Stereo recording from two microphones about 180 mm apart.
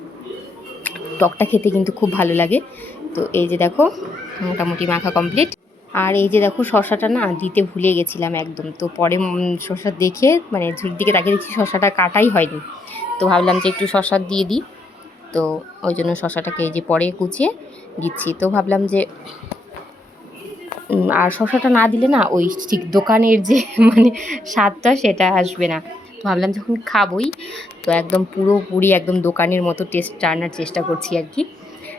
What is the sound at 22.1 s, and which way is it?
Speech, 10° right (ahead or behind).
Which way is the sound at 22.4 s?
45° right (ahead or behind).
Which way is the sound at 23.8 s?
10° right (ahead or behind).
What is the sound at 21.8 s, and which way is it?
Speech, 10° left (ahead or behind).